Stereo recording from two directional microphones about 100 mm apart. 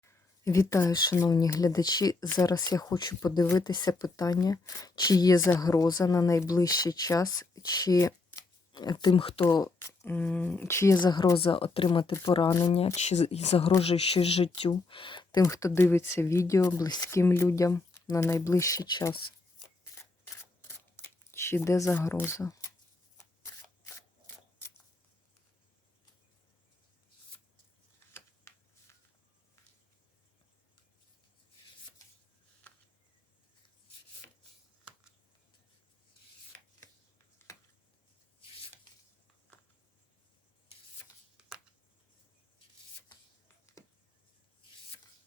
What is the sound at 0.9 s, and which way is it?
Speech, 40° left (ahead or behind).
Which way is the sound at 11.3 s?
65° left (ahead or behind).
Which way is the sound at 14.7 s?
55° left (ahead or behind).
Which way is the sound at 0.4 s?
30° left (ahead or behind).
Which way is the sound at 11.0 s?
45° left (ahead or behind).